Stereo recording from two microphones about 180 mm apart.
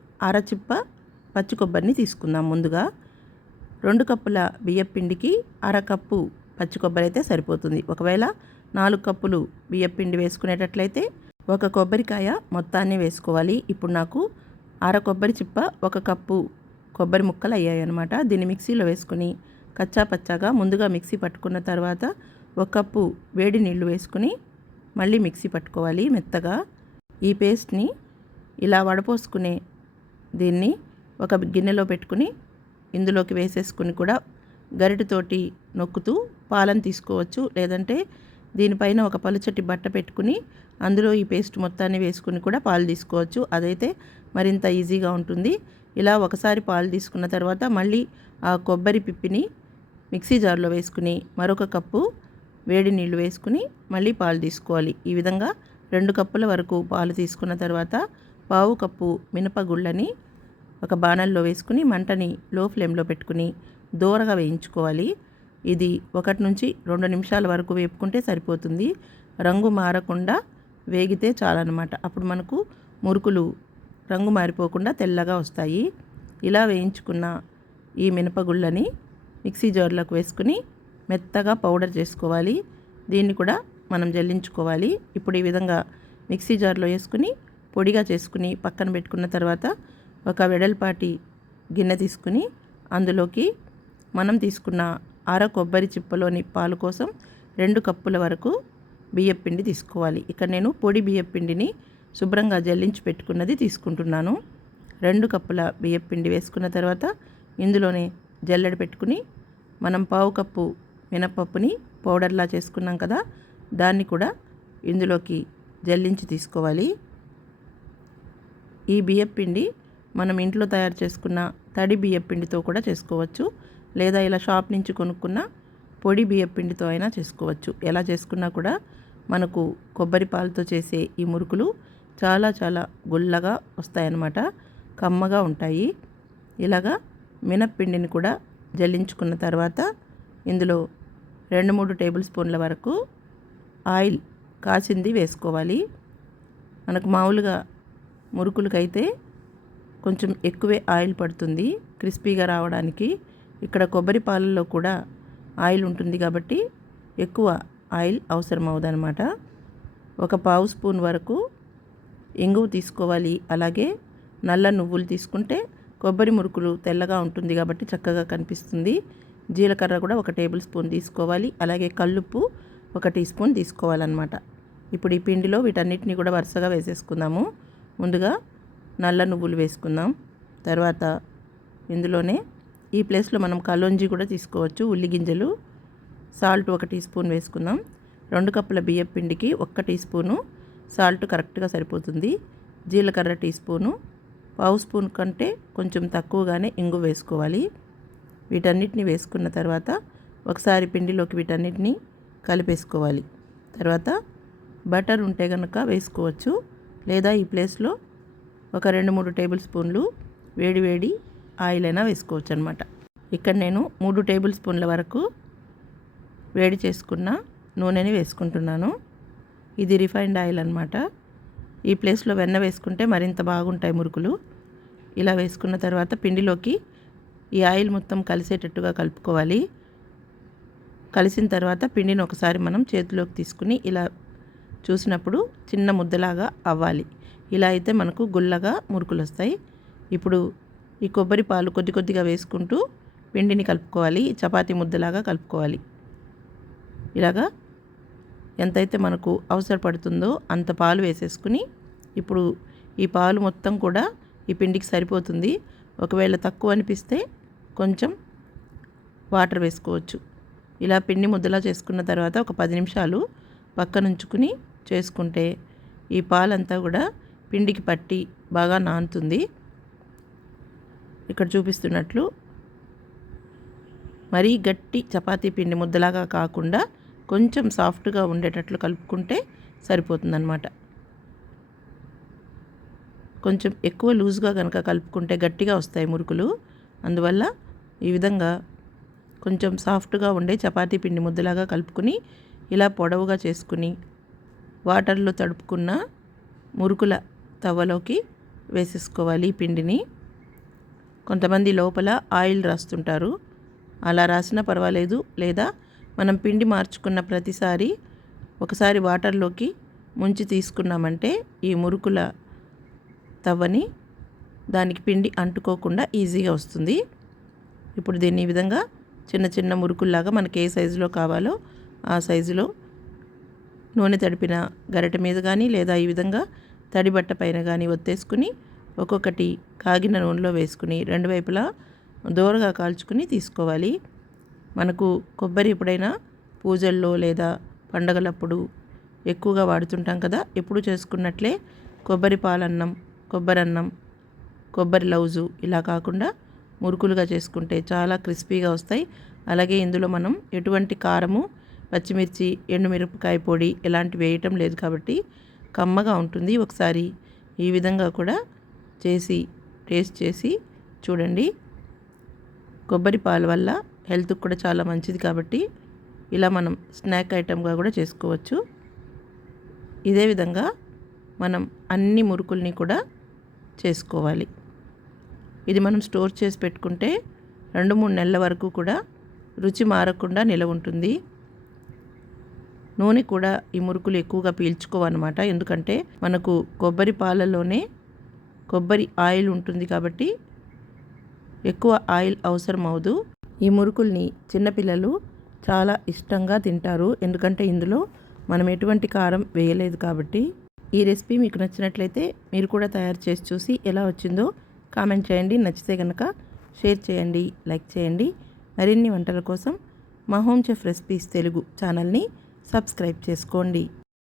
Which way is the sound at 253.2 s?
5° left (ahead or behind).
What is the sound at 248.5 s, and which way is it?
Speech, 5° left (ahead or behind).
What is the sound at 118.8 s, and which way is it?
Speech, 10° left (ahead or behind).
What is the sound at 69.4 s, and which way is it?
Speech, 5° left (ahead or behind).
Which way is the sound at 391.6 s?
5° left (ahead or behind).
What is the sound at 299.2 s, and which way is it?
Speech, 5° left (ahead or behind).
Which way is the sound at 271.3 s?
10° left (ahead or behind).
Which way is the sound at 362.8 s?
5° left (ahead or behind).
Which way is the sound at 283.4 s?
5° left (ahead or behind).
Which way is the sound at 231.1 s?
5° left (ahead or behind).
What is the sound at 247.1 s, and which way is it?
Speech, 5° left (ahead or behind).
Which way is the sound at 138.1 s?
10° left (ahead or behind).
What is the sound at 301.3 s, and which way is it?
Speech, 5° left (ahead or behind).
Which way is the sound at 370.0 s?
5° left (ahead or behind).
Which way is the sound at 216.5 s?
5° left (ahead or behind).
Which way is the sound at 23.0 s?
10° left (ahead or behind).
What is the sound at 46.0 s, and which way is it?
Speech, 5° left (ahead or behind).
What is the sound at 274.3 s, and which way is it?
A woman's voice, 5° left (ahead or behind).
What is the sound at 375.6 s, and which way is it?
Speech, 5° left (ahead or behind).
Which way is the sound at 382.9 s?
5° left (ahead or behind).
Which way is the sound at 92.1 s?
15° left (ahead or behind).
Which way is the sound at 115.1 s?
10° left (ahead or behind).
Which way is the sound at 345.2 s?
Centre (ahead or behind).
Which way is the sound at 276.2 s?
5° left (ahead or behind).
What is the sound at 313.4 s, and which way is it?
Speech, 5° left (ahead or behind).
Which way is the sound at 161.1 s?
10° left (ahead or behind).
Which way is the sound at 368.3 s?
10° left (ahead or behind).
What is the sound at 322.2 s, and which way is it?
Speech, centre (ahead or behind).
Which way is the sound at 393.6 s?
15° left (ahead or behind).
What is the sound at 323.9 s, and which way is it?
Speech, centre (ahead or behind).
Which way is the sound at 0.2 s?
10° left (ahead or behind).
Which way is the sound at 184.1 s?
10° left (ahead or behind).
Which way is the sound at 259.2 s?
5° left (ahead or behind).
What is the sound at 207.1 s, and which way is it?
Speech, 15° left (ahead or behind).